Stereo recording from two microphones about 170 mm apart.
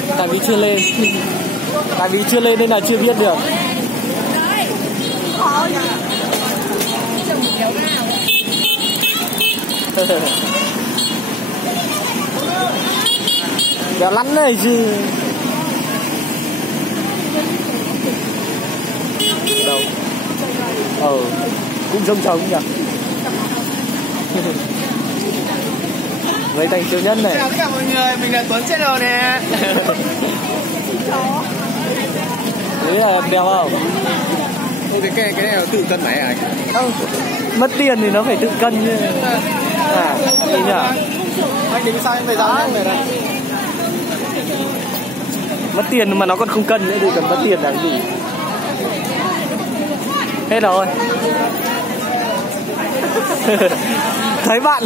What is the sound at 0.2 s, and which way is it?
Speech, 30° left (ahead or behind).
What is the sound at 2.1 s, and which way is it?
Speech, 30° left (ahead or behind).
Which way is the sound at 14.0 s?
25° left (ahead or behind).